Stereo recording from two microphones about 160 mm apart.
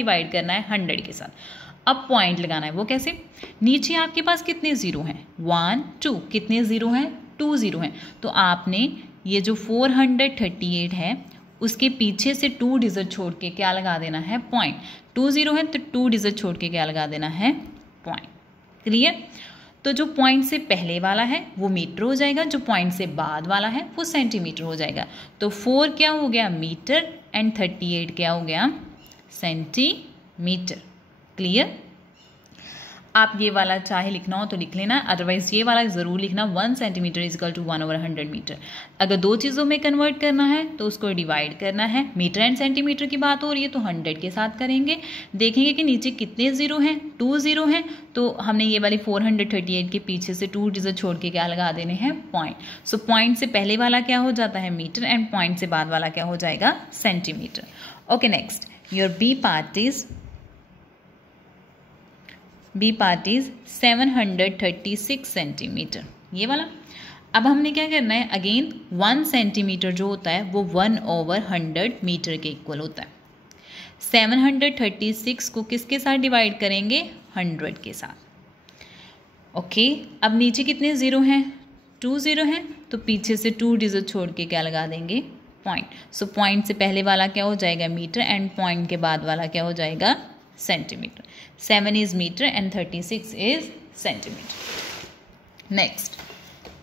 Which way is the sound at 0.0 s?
5° left (ahead or behind).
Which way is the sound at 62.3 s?
15° left (ahead or behind).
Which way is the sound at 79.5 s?
5° left (ahead or behind).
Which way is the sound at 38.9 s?
5° left (ahead or behind).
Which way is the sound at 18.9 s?
10° left (ahead or behind).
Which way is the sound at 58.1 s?
15° left (ahead or behind).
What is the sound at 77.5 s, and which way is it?
A woman's voice, centre (ahead or behind).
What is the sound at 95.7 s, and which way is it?
Speech, 25° left (ahead or behind).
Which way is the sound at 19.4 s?
5° left (ahead or behind).